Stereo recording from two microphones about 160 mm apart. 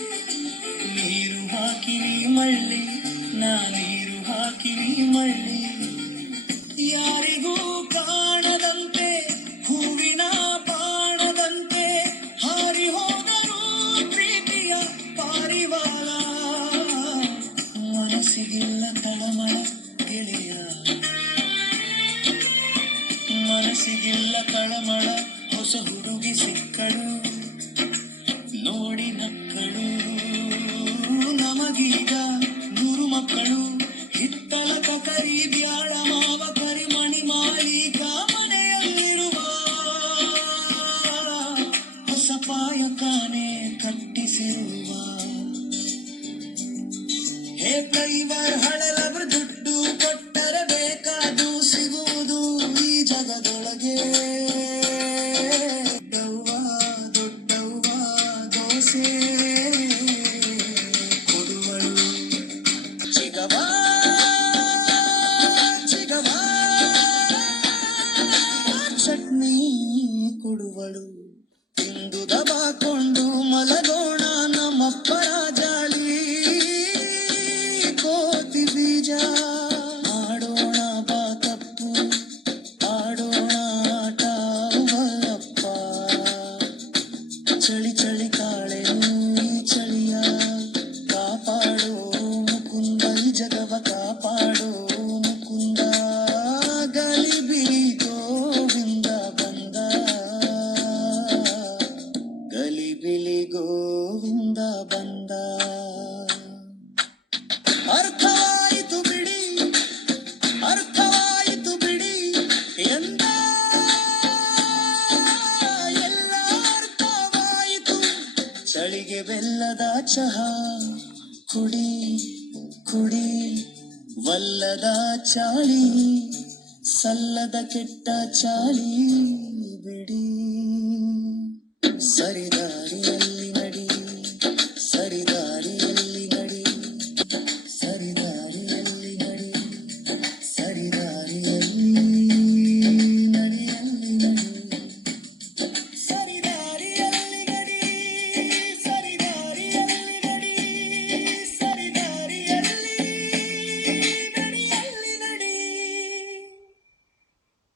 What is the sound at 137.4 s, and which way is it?
Music, 30° left (ahead or behind).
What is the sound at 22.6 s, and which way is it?
Music, 45° left (ahead or behind).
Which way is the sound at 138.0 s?
25° right (ahead or behind).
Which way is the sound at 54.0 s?
5° left (ahead or behind).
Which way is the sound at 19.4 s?
50° left (ahead or behind).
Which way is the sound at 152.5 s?
5° right (ahead or behind).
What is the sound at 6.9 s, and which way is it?
Music, 50° left (ahead or behind).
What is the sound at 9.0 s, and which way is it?
Music, 50° left (ahead or behind).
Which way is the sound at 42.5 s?
40° left (ahead or behind).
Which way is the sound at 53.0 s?
35° left (ahead or behind).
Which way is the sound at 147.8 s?
20° right (ahead or behind).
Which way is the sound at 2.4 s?
50° left (ahead or behind).